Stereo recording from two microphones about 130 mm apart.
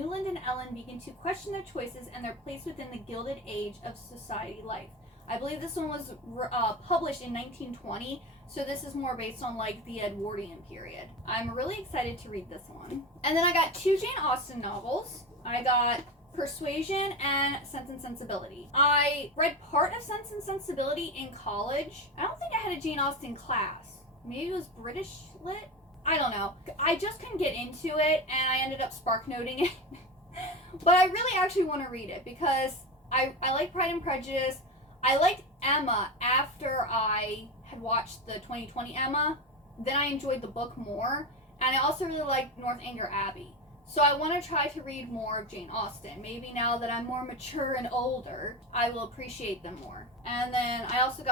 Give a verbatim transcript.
Newland and Ellen begin to question their choices and their place within the Gilded Age of society life. I believe this one was uh, published in nineteen twenty, so this is more based on like the Edwardian period. I'm really excited to read this one. And then I got two Jane Austen novels. I got Persuasion and Sense and Sensibility. I read part of Sense and Sensibility in college. I don't think I had a Jane Austen class. Maybe it was British Lit? I don't know. I just couldn't get into it, and I ended up spark noting it. But I really actually want to read it because I, I like Pride and Prejudice. I liked Emma after I had watched the twenty twenty Emma. Then I enjoyed the book more. And I also really liked Northanger Abbey. So I want to try to read more of Jane Austen. Maybe now that I'm more mature and older, I will appreciate them more. And then I also got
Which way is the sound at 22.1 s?
55° left (ahead or behind).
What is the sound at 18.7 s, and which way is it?
A woman's voice, 50° left (ahead or behind).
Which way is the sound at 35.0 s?
50° left (ahead or behind).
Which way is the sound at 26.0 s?
55° left (ahead or behind).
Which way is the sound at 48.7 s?
55° left (ahead or behind).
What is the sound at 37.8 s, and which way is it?
A woman's voice, 55° left (ahead or behind).